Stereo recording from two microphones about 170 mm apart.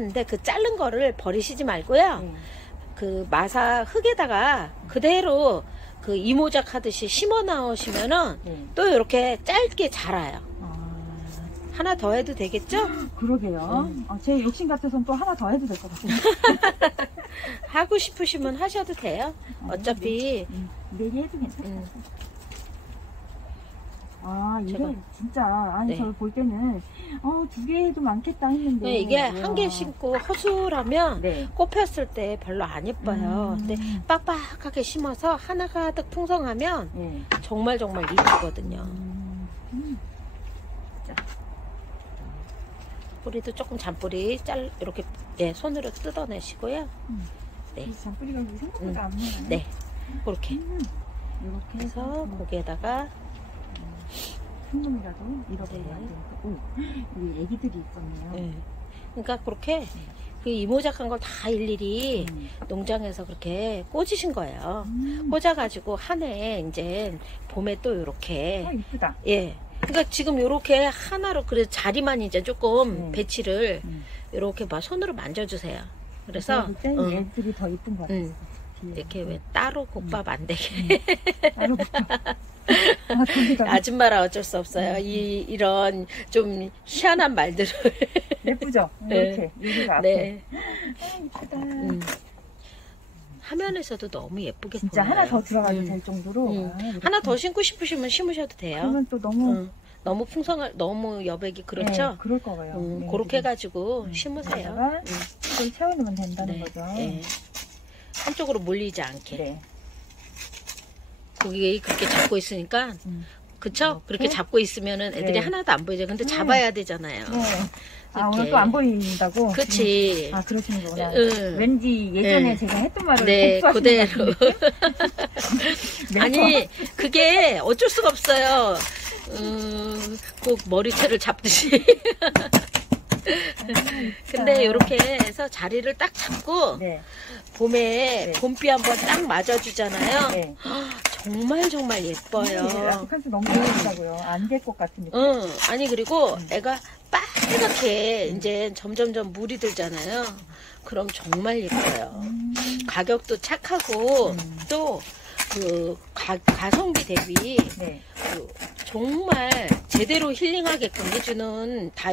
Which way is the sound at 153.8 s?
10° right (ahead or behind).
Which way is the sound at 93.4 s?
Centre (ahead or behind).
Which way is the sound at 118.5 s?
30° left (ahead or behind).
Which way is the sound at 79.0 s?
Centre (ahead or behind).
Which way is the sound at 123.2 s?
Centre (ahead or behind).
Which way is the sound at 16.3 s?
Centre (ahead or behind).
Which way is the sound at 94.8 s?
40° left (ahead or behind).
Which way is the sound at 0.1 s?
Centre (ahead or behind).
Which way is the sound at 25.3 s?
40° left (ahead or behind).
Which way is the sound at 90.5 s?
45° left (ahead or behind).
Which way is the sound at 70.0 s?
5° left (ahead or behind).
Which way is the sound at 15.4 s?
45° left (ahead or behind).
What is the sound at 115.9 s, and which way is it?
Speech, 5° left (ahead or behind).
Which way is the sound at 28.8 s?
5° left (ahead or behind).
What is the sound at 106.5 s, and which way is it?
Speech, 5° left (ahead or behind).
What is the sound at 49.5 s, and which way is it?
Speech, 5° left (ahead or behind).